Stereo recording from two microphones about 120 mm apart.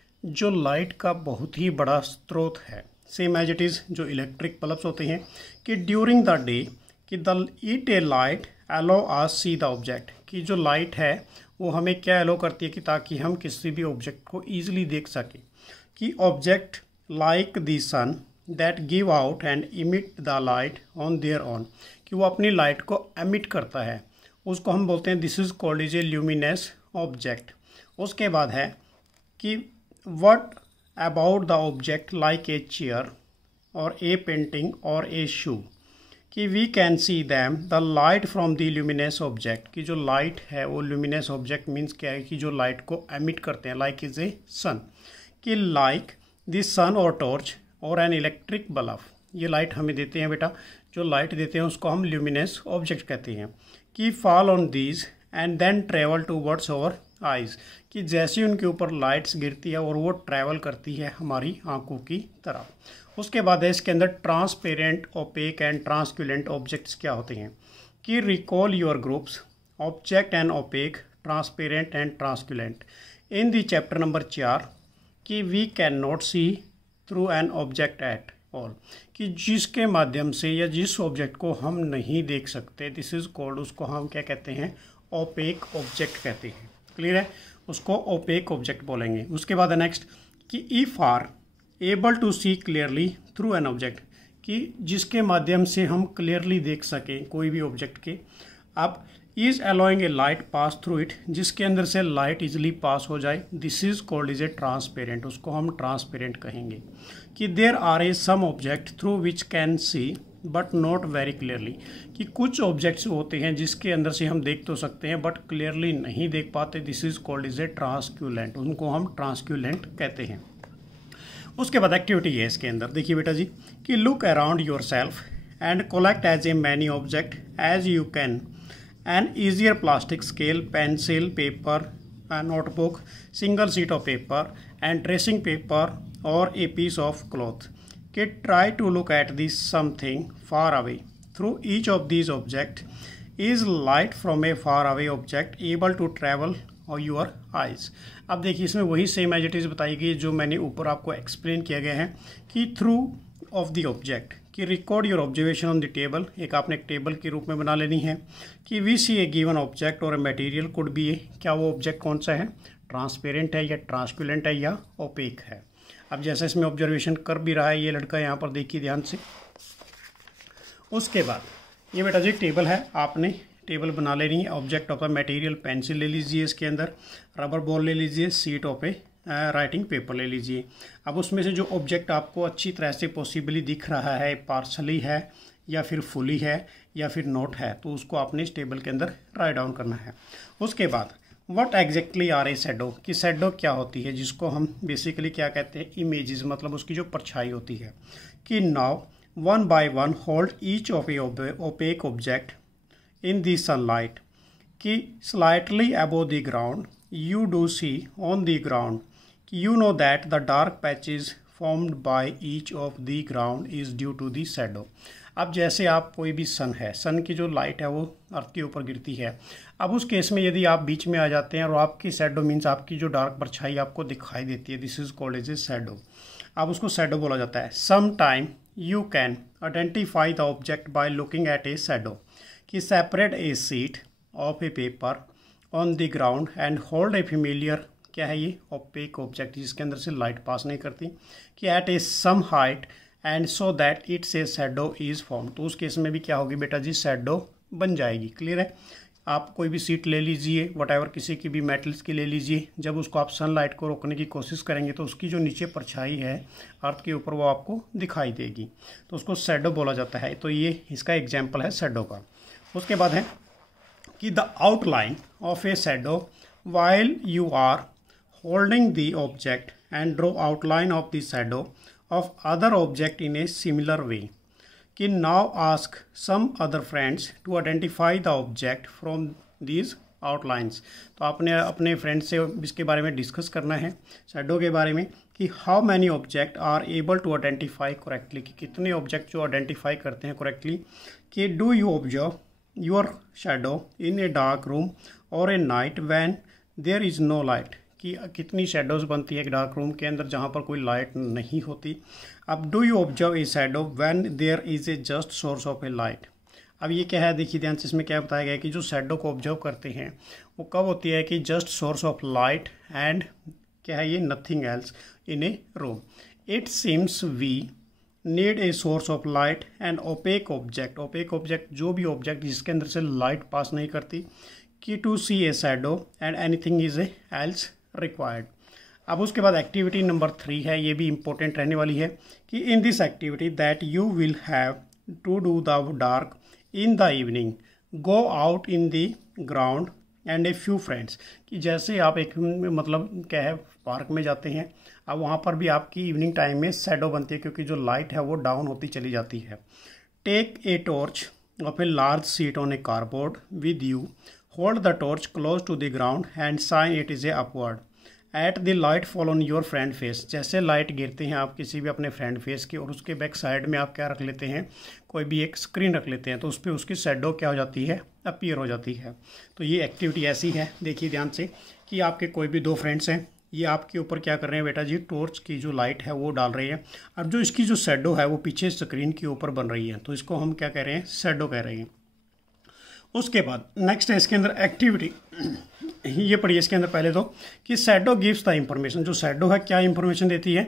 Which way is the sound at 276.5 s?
Centre (ahead or behind).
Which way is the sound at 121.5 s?
Centre (ahead or behind).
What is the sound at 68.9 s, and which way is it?
Speech, 5° left (ahead or behind).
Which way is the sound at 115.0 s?
5° right (ahead or behind).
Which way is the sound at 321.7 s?
5° right (ahead or behind).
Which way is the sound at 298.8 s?
10° right (ahead or behind).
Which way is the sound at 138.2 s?
Centre (ahead or behind).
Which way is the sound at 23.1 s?
5° right (ahead or behind).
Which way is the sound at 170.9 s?
25° right (ahead or behind).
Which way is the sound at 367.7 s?
10° right (ahead or behind).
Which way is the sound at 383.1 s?
Centre (ahead or behind).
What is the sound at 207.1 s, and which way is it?
Speech, centre (ahead or behind).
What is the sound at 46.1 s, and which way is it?
Speech, centre (ahead or behind).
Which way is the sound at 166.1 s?
5° right (ahead or behind).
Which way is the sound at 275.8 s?
Centre (ahead or behind).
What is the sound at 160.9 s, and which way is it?
Speech, 5° right (ahead or behind).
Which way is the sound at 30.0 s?
Centre (ahead or behind).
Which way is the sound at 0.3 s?
5° left (ahead or behind).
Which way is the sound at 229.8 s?
Centre (ahead or behind).